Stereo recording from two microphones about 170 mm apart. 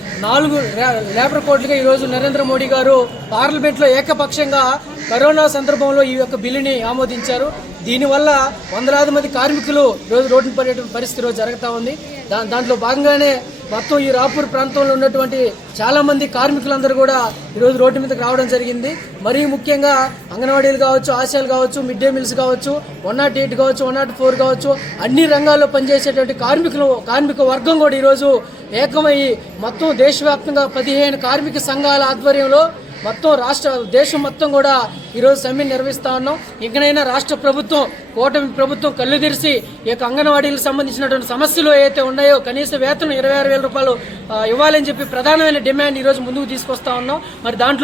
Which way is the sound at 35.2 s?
Centre (ahead or behind).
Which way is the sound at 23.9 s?
25° left (ahead or behind).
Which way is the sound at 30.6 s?
5° right (ahead or behind).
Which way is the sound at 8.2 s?
Centre (ahead or behind).